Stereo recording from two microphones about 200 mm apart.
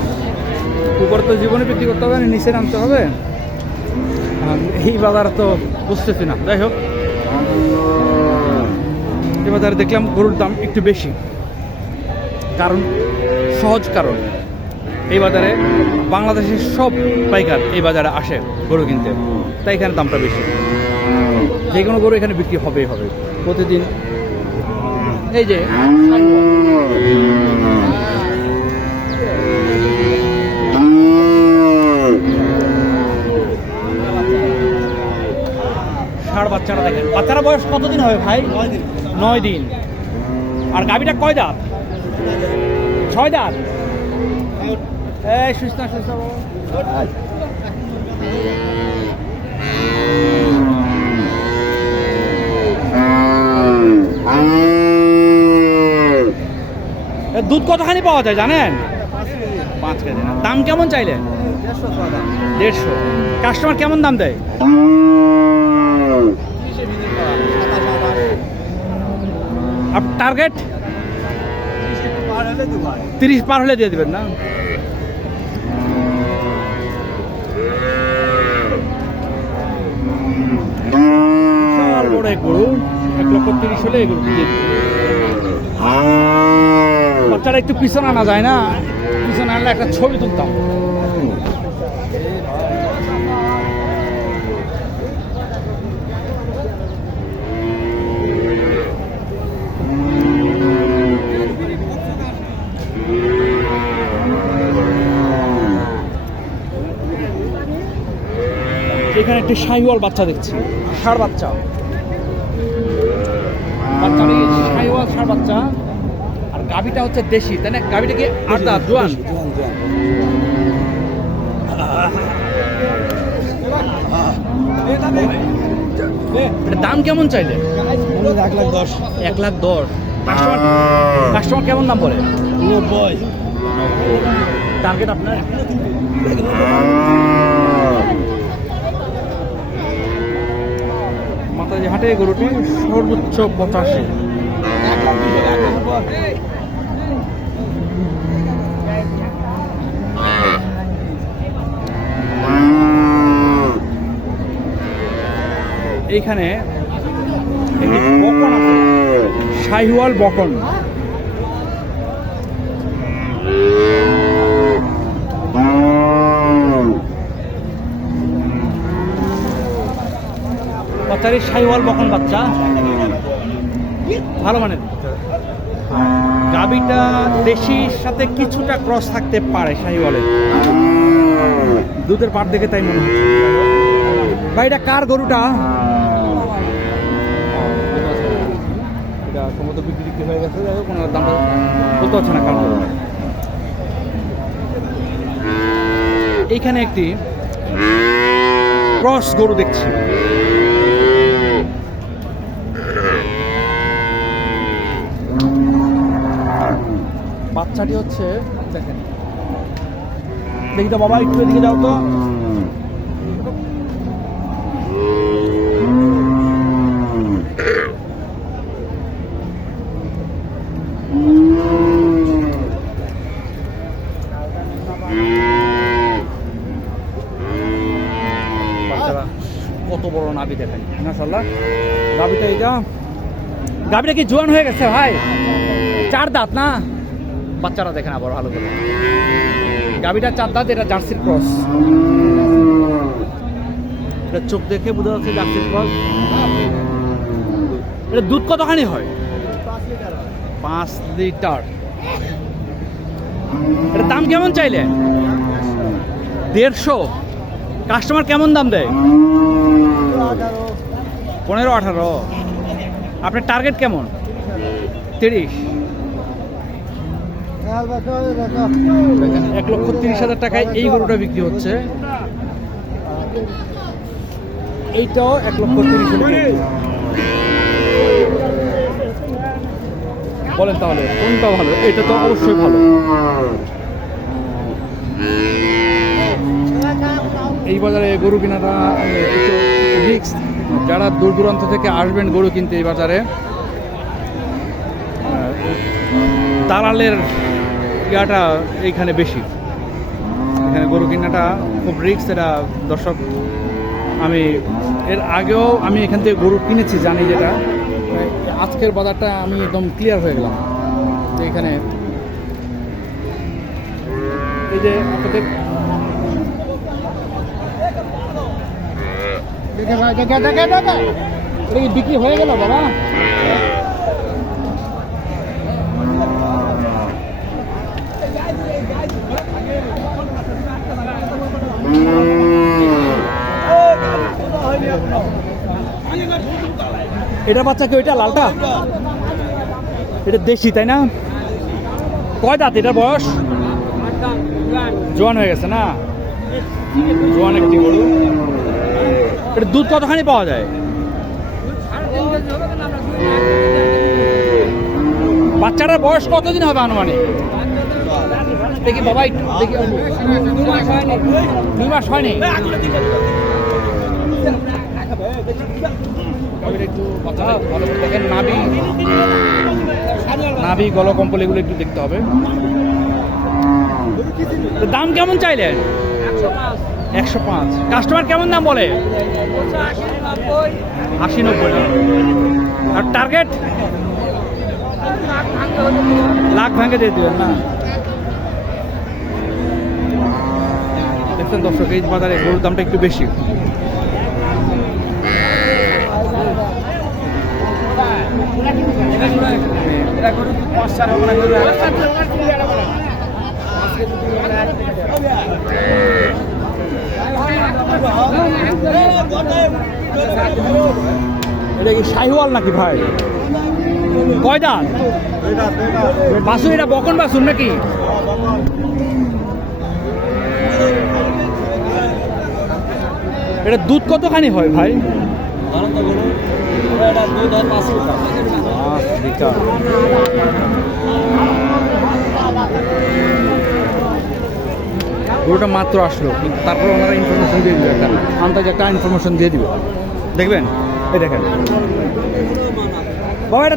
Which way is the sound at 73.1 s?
Centre (ahead or behind).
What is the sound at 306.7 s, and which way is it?
Speech, 15° left (ahead or behind).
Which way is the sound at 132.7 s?
40° right (ahead or behind).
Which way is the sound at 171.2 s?
5° left (ahead or behind).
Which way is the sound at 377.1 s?
5° left (ahead or behind).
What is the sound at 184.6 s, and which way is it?
Speech, 20° left (ahead or behind).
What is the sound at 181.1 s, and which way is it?
Cattle, 45° left (ahead or behind).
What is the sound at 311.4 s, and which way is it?
Speech, 20° left (ahead or behind).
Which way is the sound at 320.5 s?
5° left (ahead or behind).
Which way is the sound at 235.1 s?
40° left (ahead or behind).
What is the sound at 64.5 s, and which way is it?
Cattle, 30° right (ahead or behind).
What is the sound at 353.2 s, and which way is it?
Moo, 40° right (ahead or behind).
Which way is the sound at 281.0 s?
35° right (ahead or behind).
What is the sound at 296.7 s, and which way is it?
Speech, centre (ahead or behind).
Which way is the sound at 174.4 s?
5° left (ahead or behind).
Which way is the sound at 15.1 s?
5° left (ahead or behind).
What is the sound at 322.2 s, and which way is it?
Speech, 30° right (ahead or behind).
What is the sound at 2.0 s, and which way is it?
Speech, 10° left (ahead or behind).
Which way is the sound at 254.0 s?
Centre (ahead or behind).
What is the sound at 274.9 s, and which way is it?
Speech, 20° left (ahead or behind).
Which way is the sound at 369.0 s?
15° right (ahead or behind).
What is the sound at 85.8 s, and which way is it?
Moo, 30° right (ahead or behind).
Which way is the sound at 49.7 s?
50° left (ahead or behind).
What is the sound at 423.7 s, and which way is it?
Speech, centre (ahead or behind).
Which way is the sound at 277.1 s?
40° right (ahead or behind).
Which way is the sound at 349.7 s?
5° left (ahead or behind).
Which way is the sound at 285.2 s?
45° right (ahead or behind).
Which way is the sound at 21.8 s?
5° left (ahead or behind).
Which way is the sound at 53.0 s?
50° right (ahead or behind).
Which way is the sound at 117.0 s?
5° left (ahead or behind).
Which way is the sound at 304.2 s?
5° left (ahead or behind).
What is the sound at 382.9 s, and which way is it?
Speech, 5° left (ahead or behind).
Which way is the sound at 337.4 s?
15° left (ahead or behind).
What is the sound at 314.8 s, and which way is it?
Speech, 5° left (ahead or behind).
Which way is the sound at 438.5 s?
20° right (ahead or behind).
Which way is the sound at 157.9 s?
55° right (ahead or behind).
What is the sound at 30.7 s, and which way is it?
Moo, 35° right (ahead or behind).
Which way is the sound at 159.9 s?
5° right (ahead or behind).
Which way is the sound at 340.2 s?
15° left (ahead or behind).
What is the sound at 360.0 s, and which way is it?
Speech, 55° left (ahead or behind).